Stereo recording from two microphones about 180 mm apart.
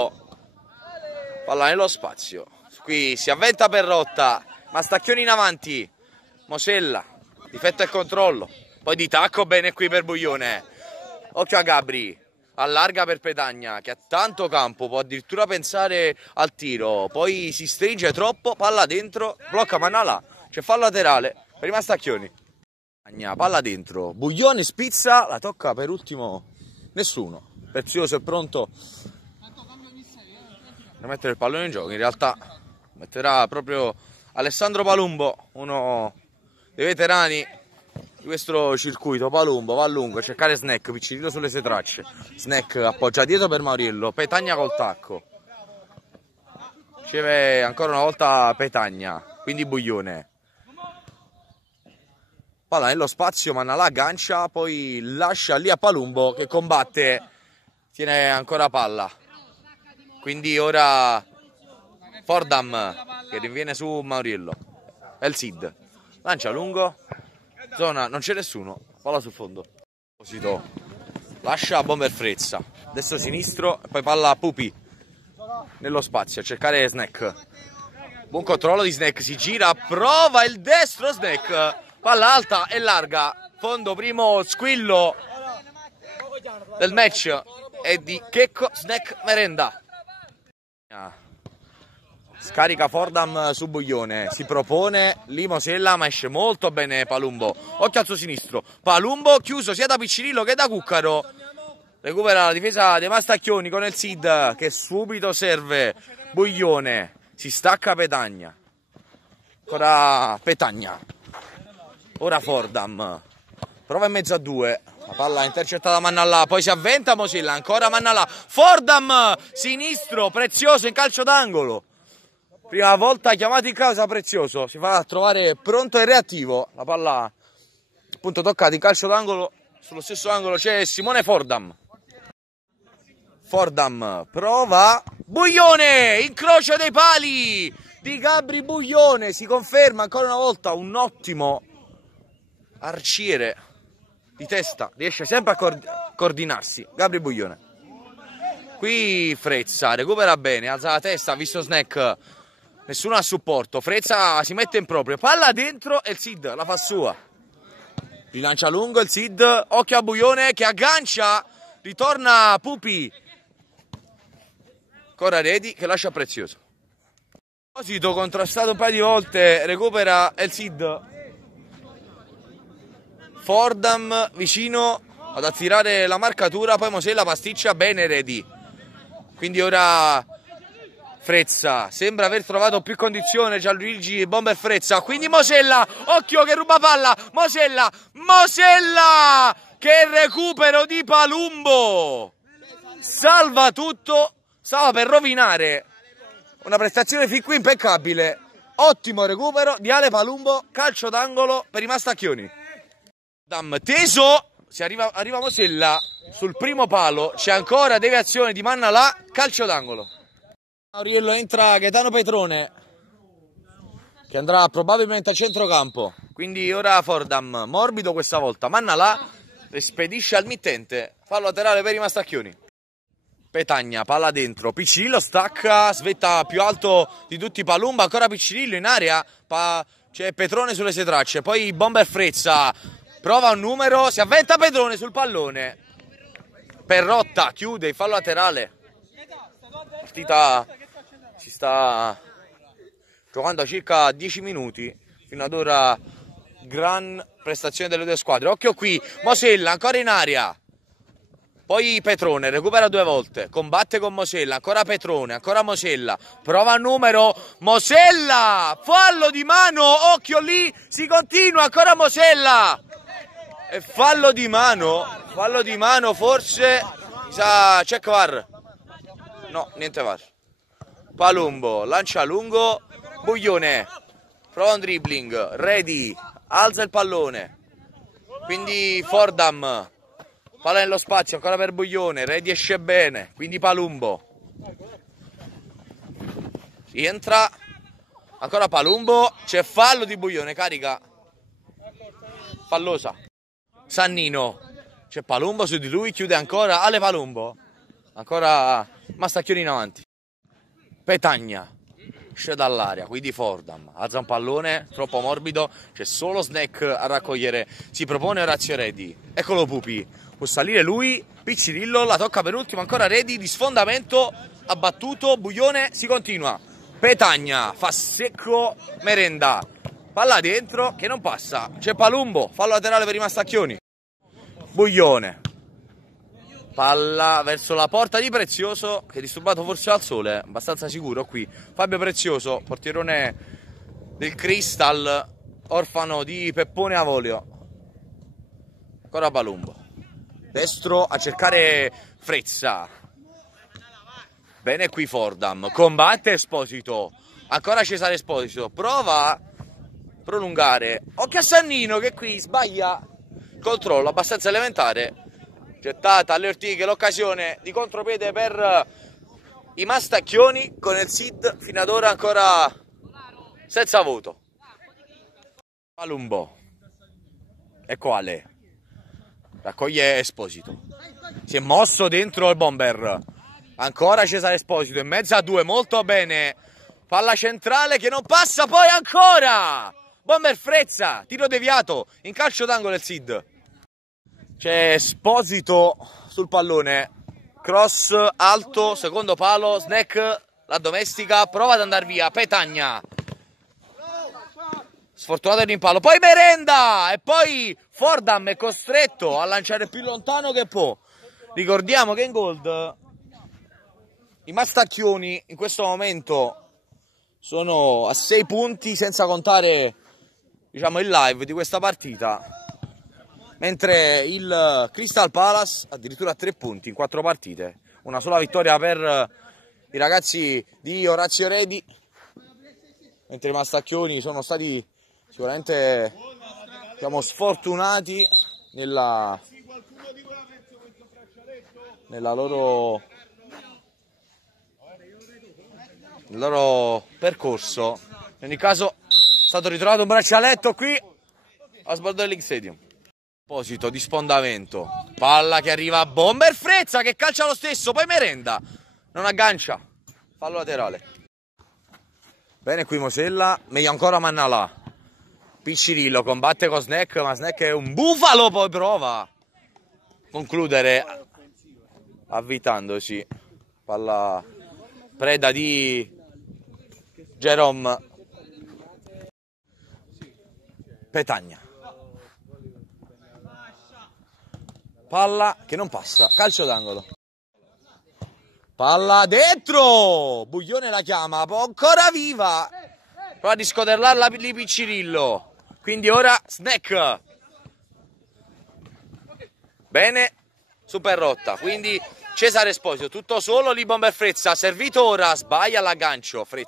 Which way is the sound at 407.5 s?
40° left (ahead or behind).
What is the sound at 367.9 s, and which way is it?
Speech, 10° left (ahead or behind).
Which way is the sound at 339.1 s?
Centre (ahead or behind).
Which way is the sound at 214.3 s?
30° left (ahead or behind).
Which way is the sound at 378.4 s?
5° left (ahead or behind).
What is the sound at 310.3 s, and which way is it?
Speech, 15° left (ahead or behind).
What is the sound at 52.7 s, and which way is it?
Speech, 20° left (ahead or behind).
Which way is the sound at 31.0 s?
10° left (ahead or behind).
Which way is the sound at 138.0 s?
10° left (ahead or behind).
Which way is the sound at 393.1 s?
5° left (ahead or behind).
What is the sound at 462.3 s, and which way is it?
Speech, 10° left (ahead or behind).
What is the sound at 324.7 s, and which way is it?
Speech, 15° left (ahead or behind).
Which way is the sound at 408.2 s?
20° left (ahead or behind).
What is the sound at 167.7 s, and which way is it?
Speech, 5° left (ahead or behind).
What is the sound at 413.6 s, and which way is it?
Speech, 15° left (ahead or behind).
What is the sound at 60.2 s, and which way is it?
Speech, centre (ahead or behind).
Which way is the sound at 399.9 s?
25° left (ahead or behind).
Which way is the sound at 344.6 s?
10° left (ahead or behind).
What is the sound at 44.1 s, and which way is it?
Speech, 5° left (ahead or behind).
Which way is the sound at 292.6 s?
5° right (ahead or behind).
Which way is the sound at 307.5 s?
Centre (ahead or behind).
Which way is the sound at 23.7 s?
10° left (ahead or behind).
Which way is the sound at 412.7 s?
10° left (ahead or behind).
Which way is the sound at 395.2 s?
5° right (ahead or behind).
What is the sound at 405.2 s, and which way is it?
Speech, centre (ahead or behind).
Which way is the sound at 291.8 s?
55° left (ahead or behind).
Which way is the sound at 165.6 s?
Centre (ahead or behind).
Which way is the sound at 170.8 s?
15° left (ahead or behind).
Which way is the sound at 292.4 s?
35° left (ahead or behind).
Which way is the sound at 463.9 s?
15° left (ahead or behind).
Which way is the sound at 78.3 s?
Centre (ahead or behind).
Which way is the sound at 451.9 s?
15° left (ahead or behind).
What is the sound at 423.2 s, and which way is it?
Speech, 40° left (ahead or behind).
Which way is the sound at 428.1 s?
40° left (ahead or behind).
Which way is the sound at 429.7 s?
45° left (ahead or behind).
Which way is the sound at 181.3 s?
10° left (ahead or behind).